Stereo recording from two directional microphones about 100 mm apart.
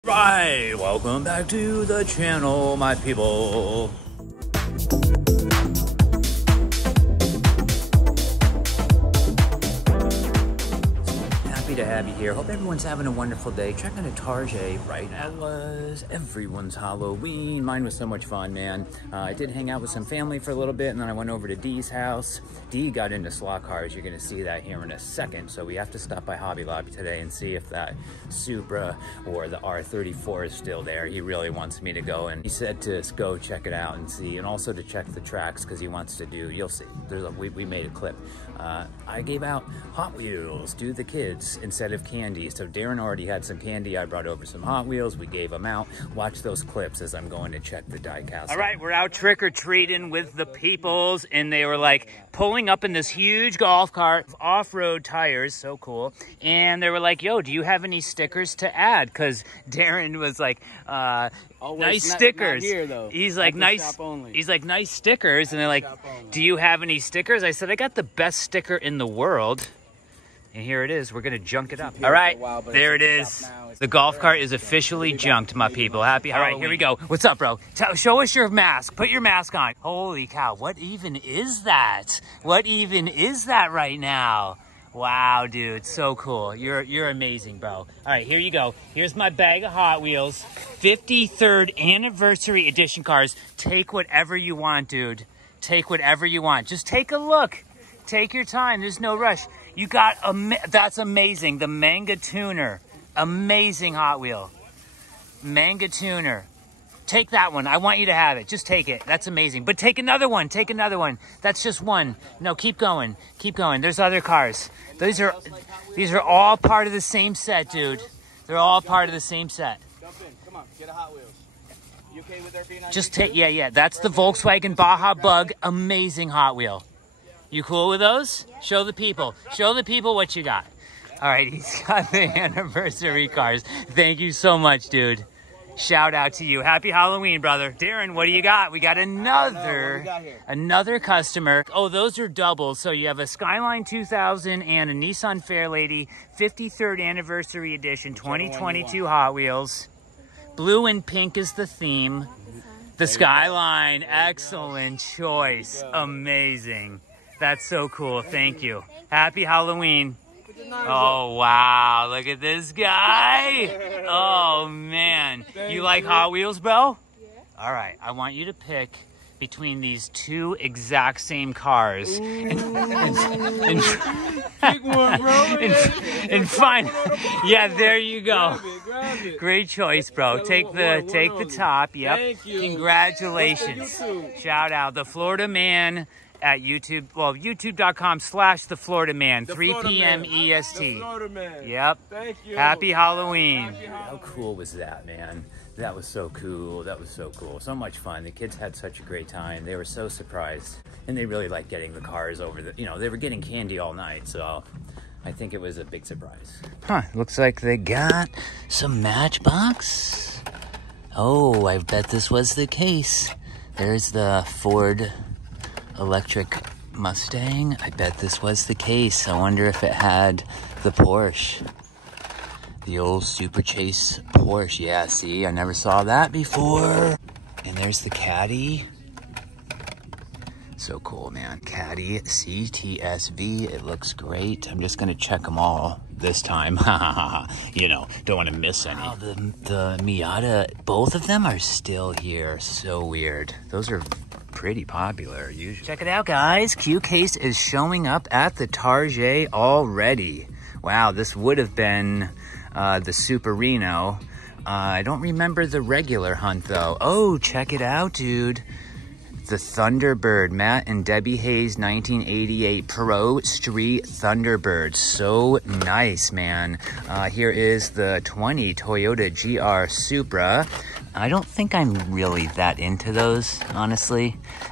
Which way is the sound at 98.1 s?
30° right (ahead or behind).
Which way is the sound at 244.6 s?
5° right (ahead or behind).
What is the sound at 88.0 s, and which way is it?
Speech, 75° right (ahead or behind).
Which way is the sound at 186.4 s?
25° right (ahead or behind).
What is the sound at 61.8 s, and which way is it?
Speech, 50° left (ahead or behind).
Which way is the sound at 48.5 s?
20° left (ahead or behind).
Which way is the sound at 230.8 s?
40° right (ahead or behind).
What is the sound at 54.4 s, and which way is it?
Speech, 20° left (ahead or behind).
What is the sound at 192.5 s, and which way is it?
Speech, 25° right (ahead or behind).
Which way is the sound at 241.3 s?
75° right (ahead or behind).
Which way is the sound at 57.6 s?
30° left (ahead or behind).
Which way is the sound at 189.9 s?
50° right (ahead or behind).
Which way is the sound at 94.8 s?
35° right (ahead or behind).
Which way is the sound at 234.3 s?
75° right (ahead or behind).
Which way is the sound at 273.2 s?
10° right (ahead or behind).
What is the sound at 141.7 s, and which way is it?
Speech, 75° right (ahead or behind).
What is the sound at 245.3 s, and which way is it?
Speech, 20° right (ahead or behind).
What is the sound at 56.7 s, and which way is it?
Speech, 5° left (ahead or behind).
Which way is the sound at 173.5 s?
90° left.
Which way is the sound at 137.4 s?
15° right (ahead or behind).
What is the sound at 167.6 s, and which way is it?
Speech, 30° right (ahead or behind).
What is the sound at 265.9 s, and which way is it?
Speech, 30° right (ahead or behind).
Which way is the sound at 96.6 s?
50° right (ahead or behind).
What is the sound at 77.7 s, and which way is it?
Speech, 25° right (ahead or behind).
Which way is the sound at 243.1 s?
40° right (ahead or behind).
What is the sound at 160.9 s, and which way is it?
Speech, 20° right (ahead or behind).